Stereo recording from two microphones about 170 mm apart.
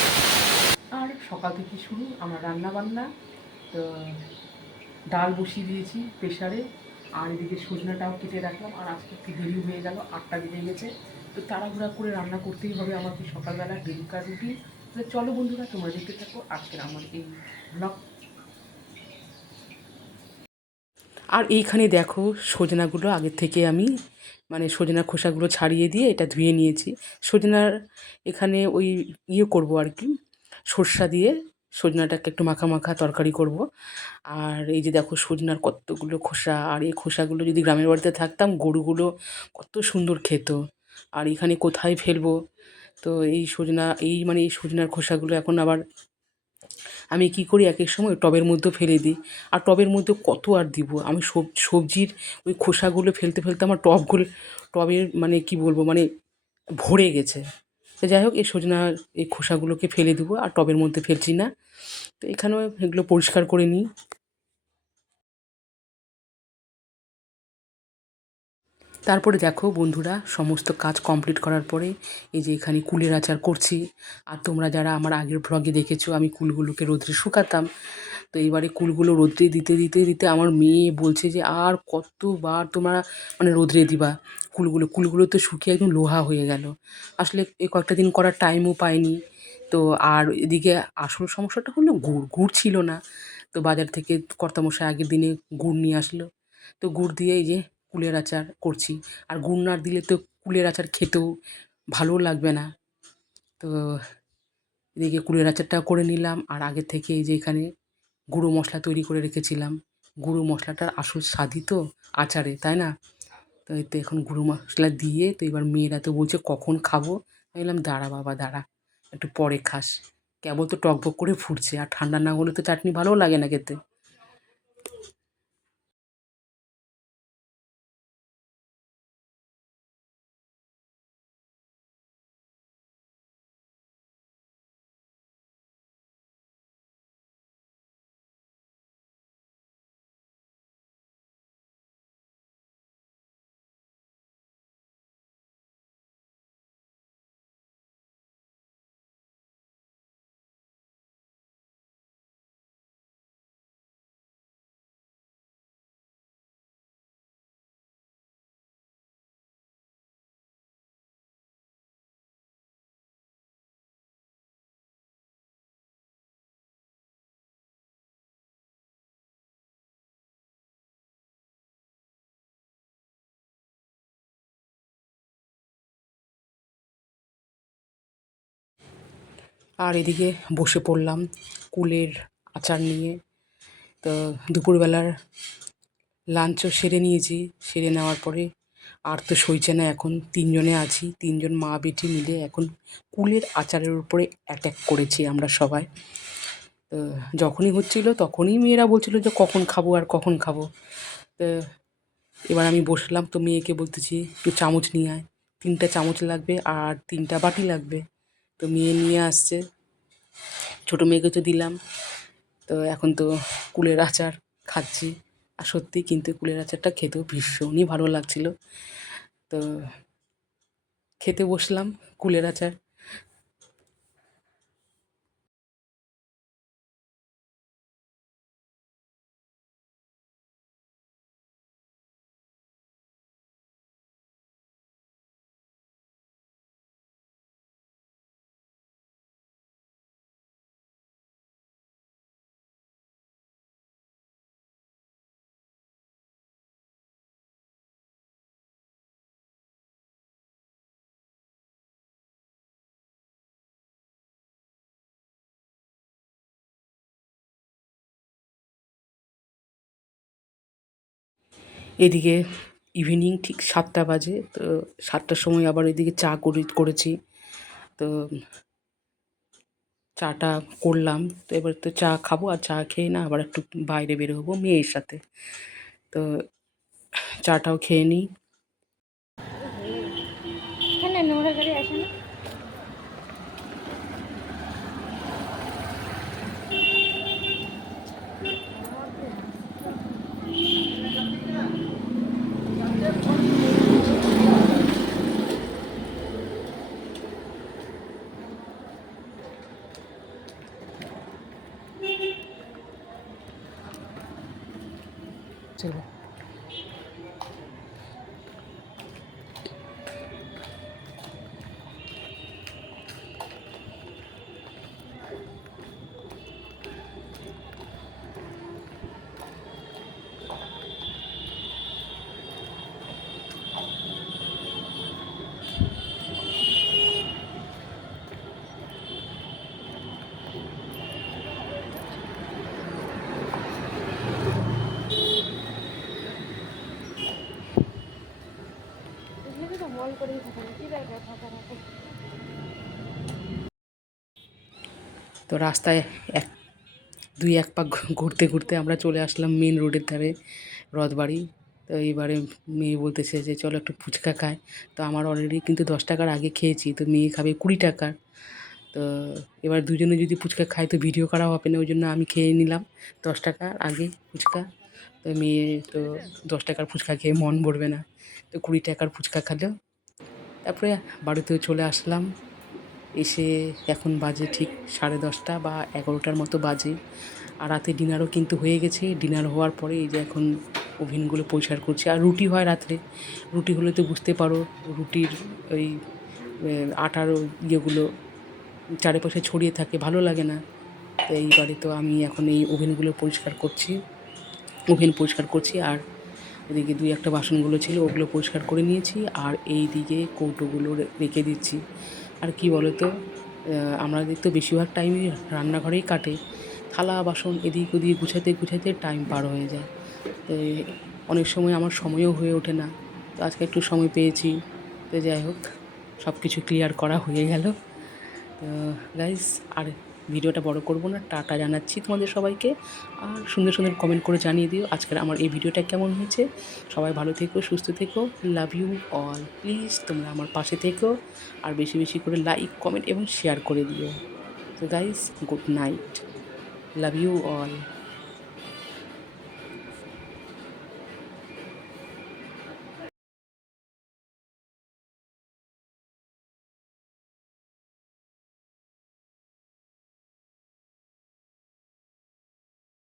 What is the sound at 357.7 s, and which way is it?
Speech, 15° left (ahead or behind).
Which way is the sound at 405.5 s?
10° left (ahead or behind).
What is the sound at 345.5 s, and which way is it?
Speech, 15° left (ahead or behind).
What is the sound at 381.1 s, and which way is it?
Speech, 10° left (ahead or behind).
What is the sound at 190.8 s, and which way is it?
Speech, 15° left (ahead or behind).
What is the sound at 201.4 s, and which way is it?
Speech, 15° left (ahead or behind).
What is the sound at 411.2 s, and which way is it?
Speech, 10° left (ahead or behind).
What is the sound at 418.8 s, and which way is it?
Speech, 10° left (ahead or behind).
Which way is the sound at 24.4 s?
15° left (ahead or behind).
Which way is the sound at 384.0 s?
10° left (ahead or behind).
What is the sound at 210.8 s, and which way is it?
Speech, 10° left (ahead or behind).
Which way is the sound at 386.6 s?
15° left (ahead or behind).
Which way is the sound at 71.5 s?
15° left (ahead or behind).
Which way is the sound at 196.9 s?
20° left (ahead or behind).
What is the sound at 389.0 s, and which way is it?
Speech, 10° left (ahead or behind).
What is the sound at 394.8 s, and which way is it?
Speech, 5° left (ahead or behind).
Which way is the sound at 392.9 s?
30° left (ahead or behind).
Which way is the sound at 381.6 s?
10° left (ahead or behind).